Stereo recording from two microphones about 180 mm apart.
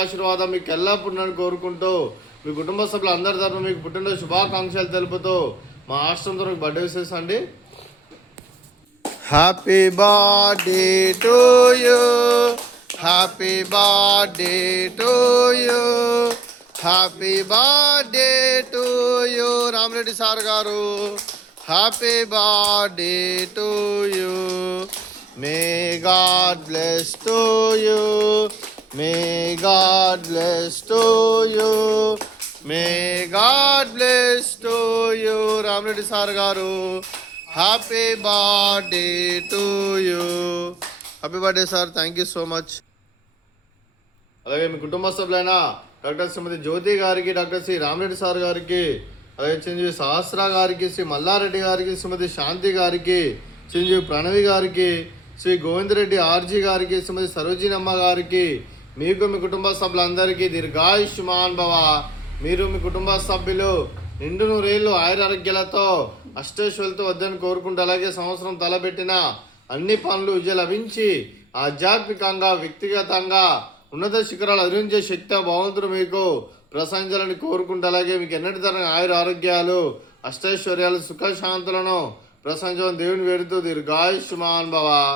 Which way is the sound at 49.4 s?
10° left (ahead or behind).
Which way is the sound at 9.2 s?
10° left (ahead or behind).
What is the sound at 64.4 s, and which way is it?
A man's voice, 20° left (ahead or behind).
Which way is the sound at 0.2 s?
20° left (ahead or behind).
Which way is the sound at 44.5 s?
25° left (ahead or behind).